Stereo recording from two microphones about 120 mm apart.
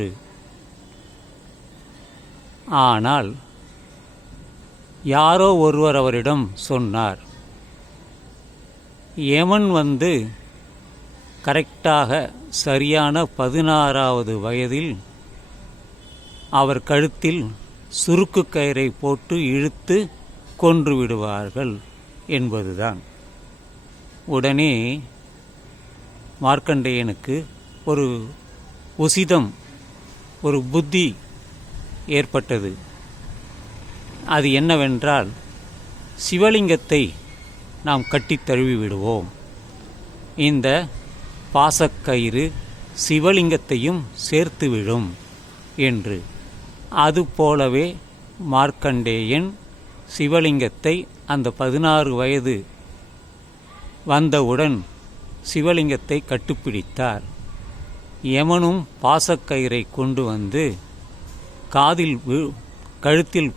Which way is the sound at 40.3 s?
5° right (ahead or behind).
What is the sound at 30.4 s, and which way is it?
Speech, centre (ahead or behind).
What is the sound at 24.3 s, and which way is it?
A man's voice, 5° right (ahead or behind).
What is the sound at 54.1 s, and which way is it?
A man's voice, 5° right (ahead or behind).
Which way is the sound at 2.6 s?
10° right (ahead or behind).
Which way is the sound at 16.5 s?
5° right (ahead or behind).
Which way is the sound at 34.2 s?
5° right (ahead or behind).